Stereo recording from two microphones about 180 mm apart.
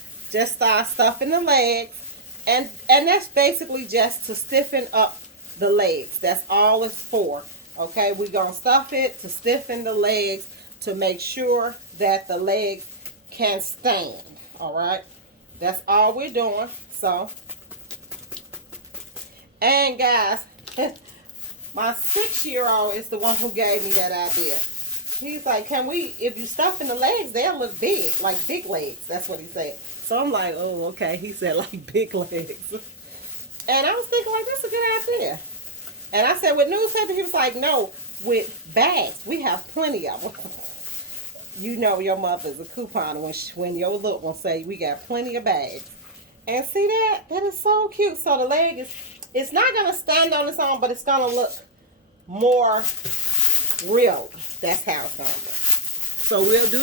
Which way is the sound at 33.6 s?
55° right (ahead or behind).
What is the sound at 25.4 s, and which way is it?
Speech, 45° right (ahead or behind).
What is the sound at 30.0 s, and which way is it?
Speech, 65° right (ahead or behind).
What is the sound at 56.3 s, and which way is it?
Speech, 80° right.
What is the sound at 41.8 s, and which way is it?
Speech, 60° right (ahead or behind).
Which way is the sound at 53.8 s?
55° right (ahead or behind).